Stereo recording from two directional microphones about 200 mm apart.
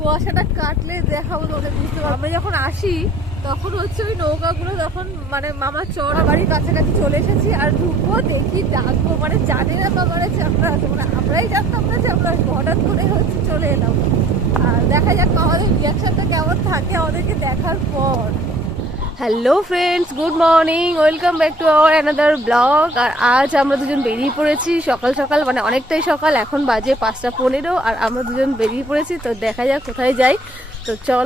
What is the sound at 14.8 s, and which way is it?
Speech, 15° right (ahead or behind).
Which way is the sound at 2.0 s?
10° right (ahead or behind).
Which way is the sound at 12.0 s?
15° right (ahead or behind).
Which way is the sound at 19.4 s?
Centre (ahead or behind).